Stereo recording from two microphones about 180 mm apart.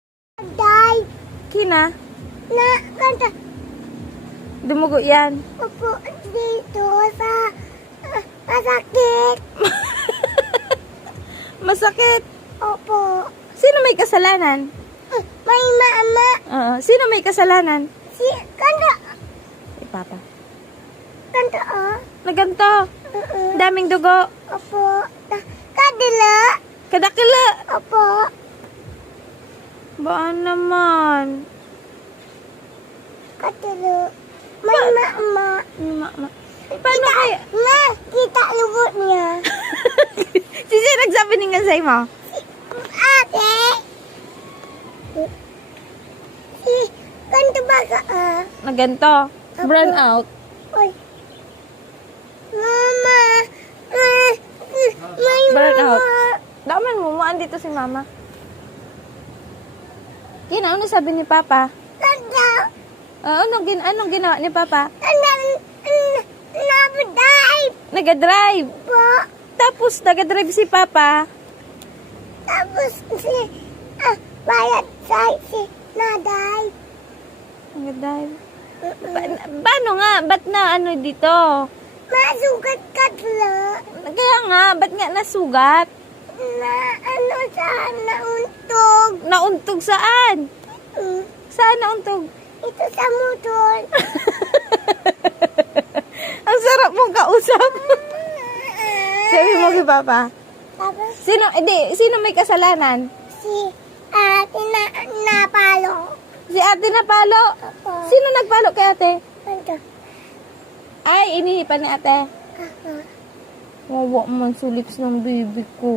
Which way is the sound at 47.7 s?
70° left (ahead or behind).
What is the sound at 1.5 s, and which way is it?
A child's voice, 20° left (ahead or behind).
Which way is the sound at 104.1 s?
5° right (ahead or behind).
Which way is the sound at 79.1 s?
Centre (ahead or behind).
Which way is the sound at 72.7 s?
15° left (ahead or behind).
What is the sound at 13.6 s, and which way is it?
A child's voice, 20° left (ahead or behind).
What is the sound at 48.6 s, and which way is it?
A woman's voice, 5° left (ahead or behind).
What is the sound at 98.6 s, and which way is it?
Baby cry, 50° left (ahead or behind).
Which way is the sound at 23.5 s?
5° left (ahead or behind).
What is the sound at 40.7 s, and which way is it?
Speech, centre (ahead or behind).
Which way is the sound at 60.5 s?
20° left (ahead or behind).